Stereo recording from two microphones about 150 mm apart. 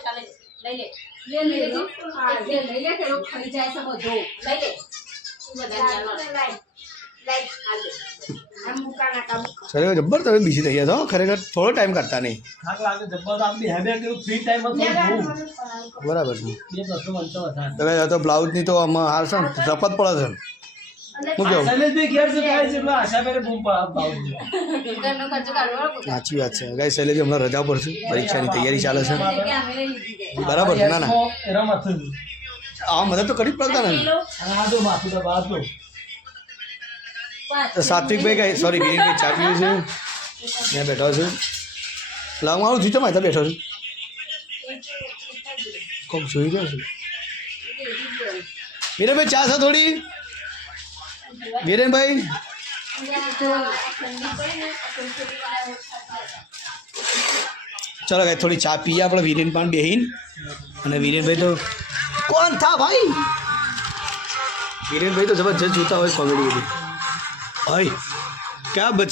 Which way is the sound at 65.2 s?
30° left (ahead or behind).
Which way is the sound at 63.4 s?
25° right (ahead or behind).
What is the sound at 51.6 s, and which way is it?
A man's voice, 25° left (ahead or behind).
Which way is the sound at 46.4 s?
55° left (ahead or behind).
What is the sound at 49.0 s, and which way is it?
A man's voice, 25° left (ahead or behind).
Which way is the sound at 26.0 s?
20° left (ahead or behind).